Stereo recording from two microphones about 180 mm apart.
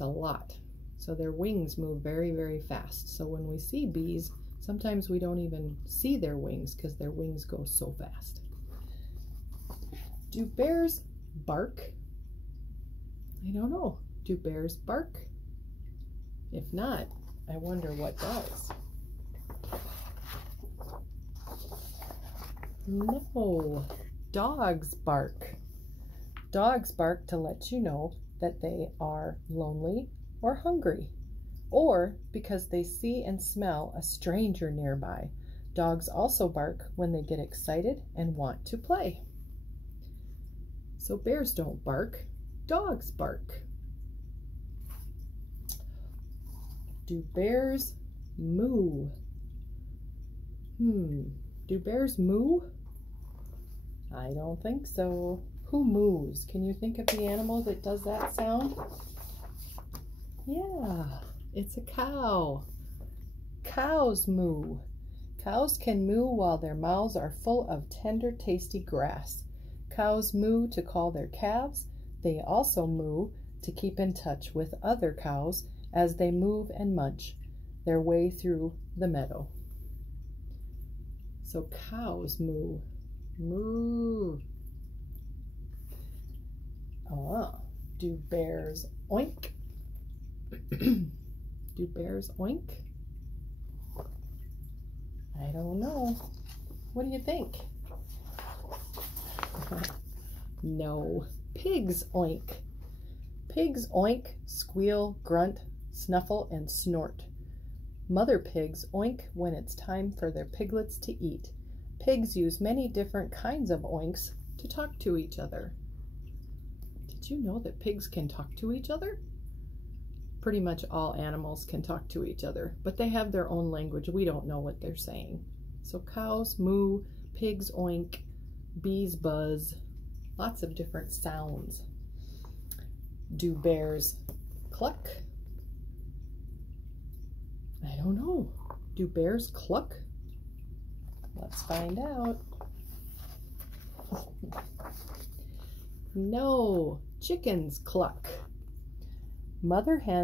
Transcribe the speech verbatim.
a lot. So their wings move very, very fast. So when we see bees, sometimes we don't even see their wings because their wings go so fast. Do bears bark? I don't know. Do bears bark? If not, I wonder what does. No, dogs bark. Dogs bark to let you know that they are lonely or hungry, or because they see and smell a stranger nearby. Dogs also bark when they get excited and want to play. So bears don't bark, dogs bark. Do bears moo? Hmm, do bears moo? I don't think so. Who moos? Can you think of the animal that does that sound? Yeah, it's a cow. Cows moo. Cows can moo while their mouths are full of tender, tasty grass. Cows moo to call their calves. They also moo to keep in touch with other cows as they move and munch their way through the meadow. So cows moo. Moo. Ah, do bears oink? Do bears oink? I don't know. What do you think? No. Pigs oink. Pigs oink, squeal, grunt, snuffle, and snort. Mother pigs oink when it's time for their piglets to eat. Pigs use many different kinds of oinks to talk to each other. Did you know that pigs can talk to each other? Pretty much all animals can talk to each other, but they have their own language. We don't know what they're saying. So cows moo, pigs oink, bees buzz, lots of different sounds. Do bears cluck? I don't know. Do bears cluck? Let's find out. No, chickens cluck. Mother hen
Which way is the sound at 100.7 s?
45° left (ahead or behind).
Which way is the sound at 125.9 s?
15° left (ahead or behind).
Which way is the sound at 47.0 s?
15° left (ahead or behind).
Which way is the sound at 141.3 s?
5° left (ahead or behind).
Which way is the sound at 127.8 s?
35° left (ahead or behind).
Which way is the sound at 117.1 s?
15° left (ahead or behind).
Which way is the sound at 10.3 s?
15° left (ahead or behind).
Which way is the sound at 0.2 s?
15° left (ahead or behind).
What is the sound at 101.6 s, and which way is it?
Speech, 15° left (ahead or behind).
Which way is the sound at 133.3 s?
10° left (ahead or behind).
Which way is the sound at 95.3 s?
5° left (ahead or behind).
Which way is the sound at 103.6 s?
15° left (ahead or behind).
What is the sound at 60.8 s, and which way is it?
Speech, 15° left (ahead or behind).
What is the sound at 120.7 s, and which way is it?
Speech, 15° left (ahead or behind).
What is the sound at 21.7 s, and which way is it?
Writing, 5° left (ahead or behind).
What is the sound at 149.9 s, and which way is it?
Speech, 15° left (ahead or behind).